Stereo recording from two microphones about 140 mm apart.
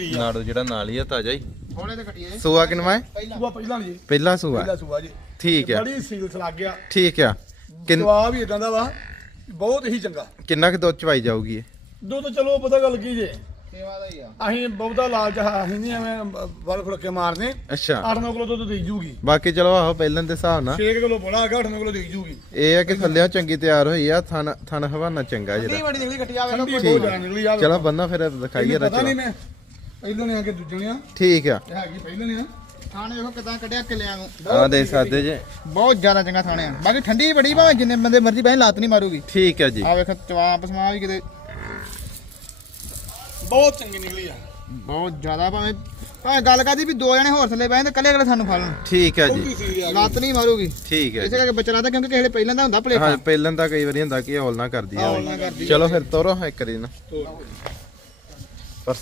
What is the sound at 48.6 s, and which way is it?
Speech, 20° left (ahead or behind).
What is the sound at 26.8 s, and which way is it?
A man's voice, 30° left (ahead or behind).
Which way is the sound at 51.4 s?
90° left.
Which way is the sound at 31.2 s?
25° left (ahead or behind).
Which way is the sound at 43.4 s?
90° left.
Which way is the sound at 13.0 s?
45° left (ahead or behind).